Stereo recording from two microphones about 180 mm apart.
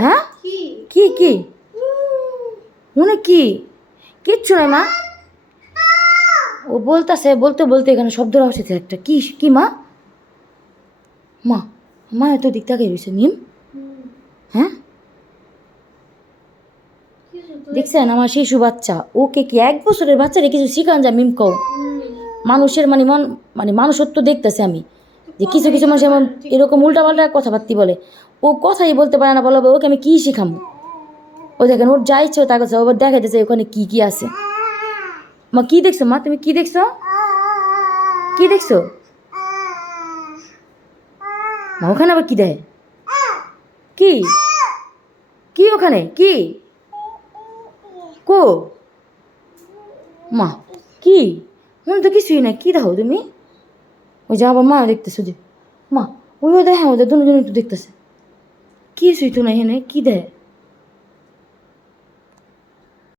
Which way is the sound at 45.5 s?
15° right (ahead or behind).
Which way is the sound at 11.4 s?
20° right (ahead or behind).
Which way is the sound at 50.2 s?
20° right (ahead or behind).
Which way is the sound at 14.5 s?
15° right (ahead or behind).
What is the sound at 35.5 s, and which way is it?
A woman's voice, 30° right (ahead or behind).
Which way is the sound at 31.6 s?
20° right (ahead or behind).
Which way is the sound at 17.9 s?
30° right (ahead or behind).